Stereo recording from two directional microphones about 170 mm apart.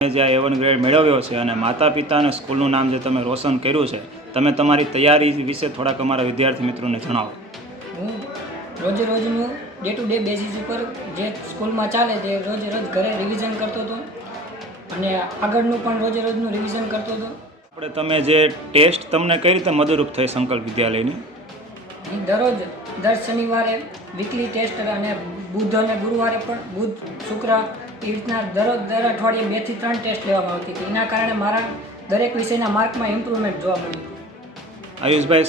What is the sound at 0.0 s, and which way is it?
A man's voice, 35° right (ahead or behind).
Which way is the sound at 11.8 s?
15° right (ahead or behind).